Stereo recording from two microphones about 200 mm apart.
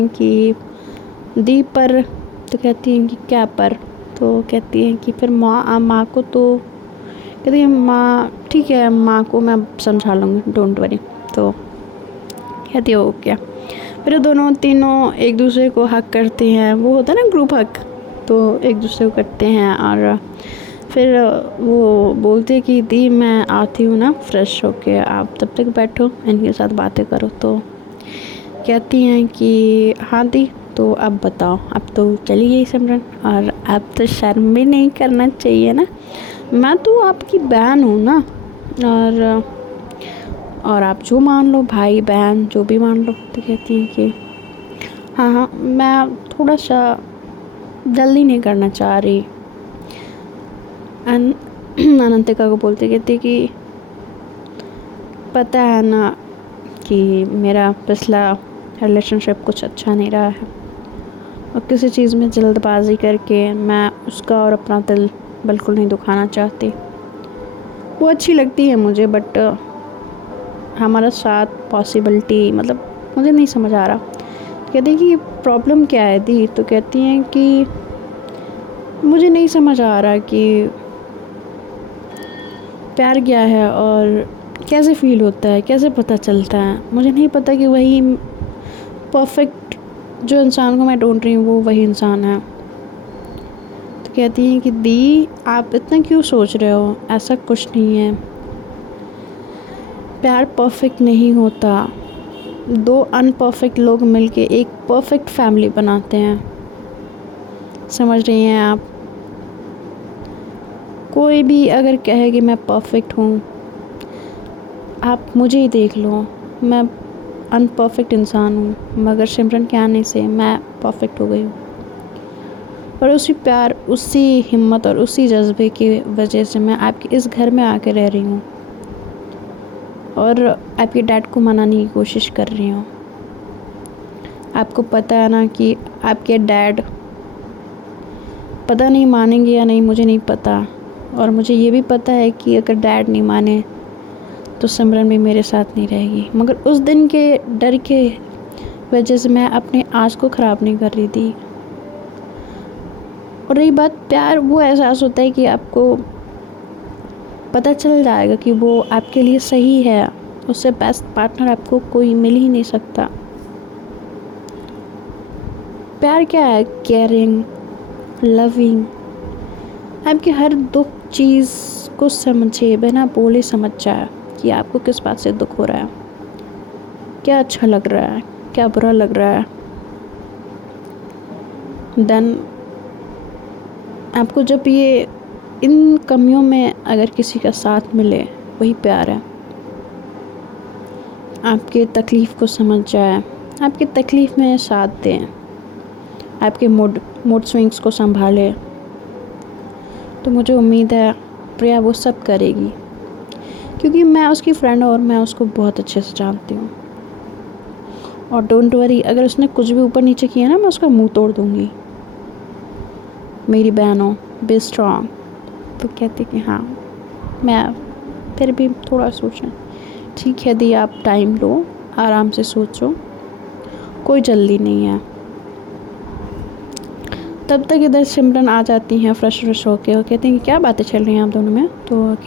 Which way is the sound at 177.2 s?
45° left (ahead or behind).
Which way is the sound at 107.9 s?
45° left (ahead or behind).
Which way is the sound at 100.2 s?
50° left (ahead or behind).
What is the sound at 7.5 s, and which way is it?
Speech, 50° left (ahead or behind).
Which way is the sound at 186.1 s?
35° left (ahead or behind).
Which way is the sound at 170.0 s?
45° left (ahead or behind).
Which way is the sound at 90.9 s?
50° left (ahead or behind).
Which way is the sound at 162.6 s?
45° left (ahead or behind).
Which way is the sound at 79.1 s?
45° left (ahead or behind).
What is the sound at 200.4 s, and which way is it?
Speech, 45° left (ahead or behind).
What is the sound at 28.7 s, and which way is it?
Speech, 50° left (ahead or behind).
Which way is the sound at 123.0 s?
40° left (ahead or behind).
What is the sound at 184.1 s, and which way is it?
Speech, 40° left (ahead or behind).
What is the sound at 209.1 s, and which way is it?
Speech, 45° left (ahead or behind).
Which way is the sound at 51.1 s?
50° left (ahead or behind).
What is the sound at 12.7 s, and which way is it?
Speech, 50° left (ahead or behind).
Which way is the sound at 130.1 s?
40° left (ahead or behind).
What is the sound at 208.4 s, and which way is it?
Speech, 45° left (ahead or behind).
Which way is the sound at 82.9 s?
50° left (ahead or behind).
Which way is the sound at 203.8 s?
45° left (ahead or behind).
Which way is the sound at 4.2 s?
35° left (ahead or behind).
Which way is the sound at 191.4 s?
45° left (ahead or behind).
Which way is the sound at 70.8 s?
45° left (ahead or behind).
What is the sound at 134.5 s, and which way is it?
Speech, 45° left (ahead or behind).